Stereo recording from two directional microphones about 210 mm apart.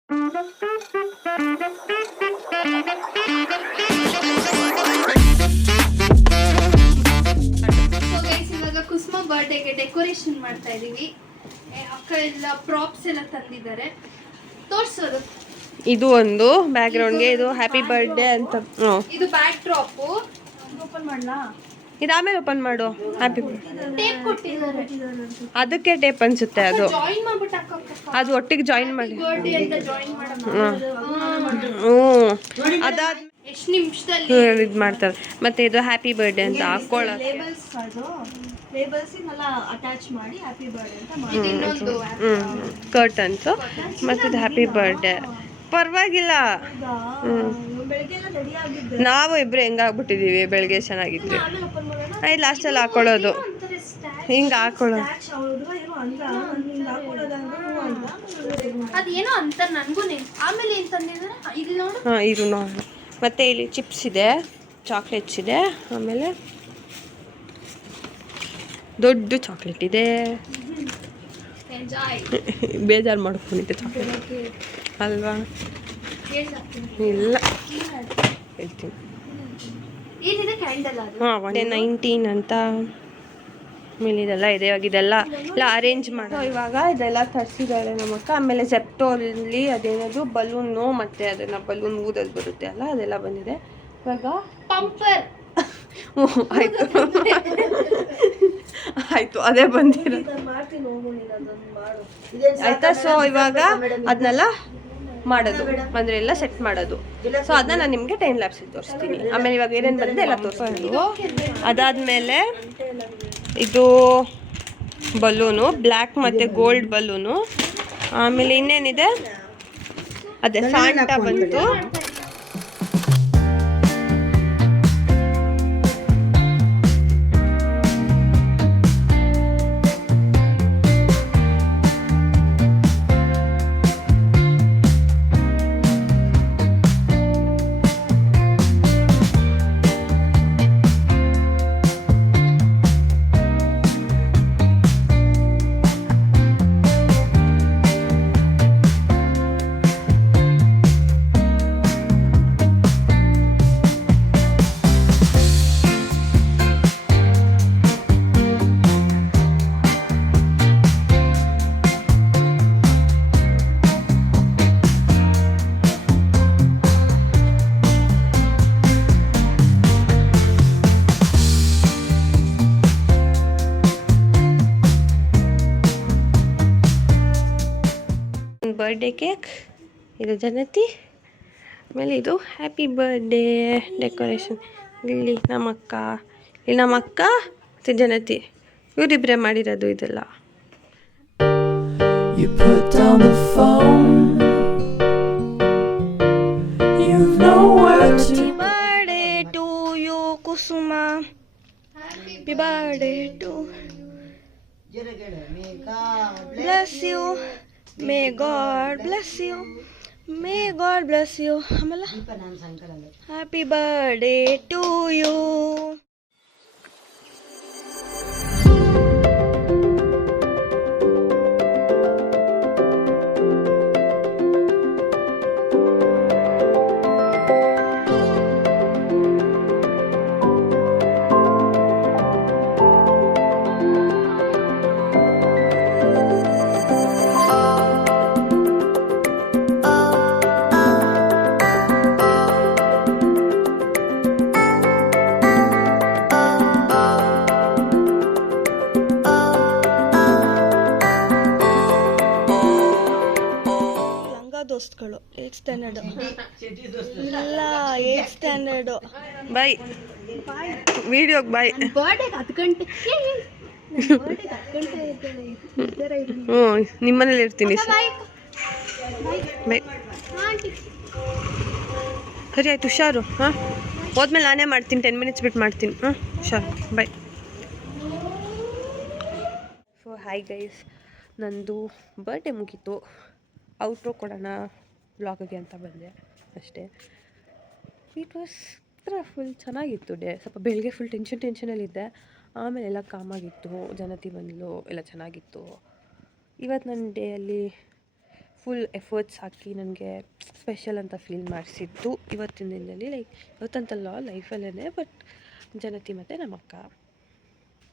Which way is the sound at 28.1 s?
5° right (ahead or behind).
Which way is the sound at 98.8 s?
Centre (ahead or behind).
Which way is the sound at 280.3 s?
Centre (ahead or behind).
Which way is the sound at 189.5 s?
Centre (ahead or behind).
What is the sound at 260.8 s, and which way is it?
Chop, 10° right (ahead or behind).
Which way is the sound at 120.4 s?
Centre (ahead or behind).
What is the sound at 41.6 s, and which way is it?
Speech, centre (ahead or behind).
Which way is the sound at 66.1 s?
10° right (ahead or behind).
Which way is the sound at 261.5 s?
10° right (ahead or behind).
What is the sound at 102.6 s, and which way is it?
A woman's voice, 5° right (ahead or behind).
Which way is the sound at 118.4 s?
10° right (ahead or behind).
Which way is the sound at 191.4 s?
Centre (ahead or behind).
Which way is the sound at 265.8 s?
10° right (ahead or behind).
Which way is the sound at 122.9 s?
Centre (ahead or behind).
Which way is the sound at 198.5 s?
15° right (ahead or behind).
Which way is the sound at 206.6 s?
15° right (ahead or behind).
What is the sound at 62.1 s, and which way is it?
Speech, 5° right (ahead or behind).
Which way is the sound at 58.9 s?
5° left (ahead or behind).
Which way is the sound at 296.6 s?
Centre (ahead or behind).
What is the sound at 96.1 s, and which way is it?
A woman's voice, centre (ahead or behind).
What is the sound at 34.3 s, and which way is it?
Speech, 10° right (ahead or behind).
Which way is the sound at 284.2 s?
Centre (ahead or behind).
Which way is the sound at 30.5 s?
Centre (ahead or behind).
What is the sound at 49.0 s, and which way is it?
A man's voice, 10° right (ahead or behind).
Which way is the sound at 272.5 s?
10° right (ahead or behind).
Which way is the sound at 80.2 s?
15° left (ahead or behind).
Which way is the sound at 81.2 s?
5° right (ahead or behind).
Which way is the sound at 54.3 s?
15° right (ahead or behind).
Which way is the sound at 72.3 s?
10° right (ahead or behind).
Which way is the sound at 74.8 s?
5° left (ahead or behind).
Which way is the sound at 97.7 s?
10° right (ahead or behind).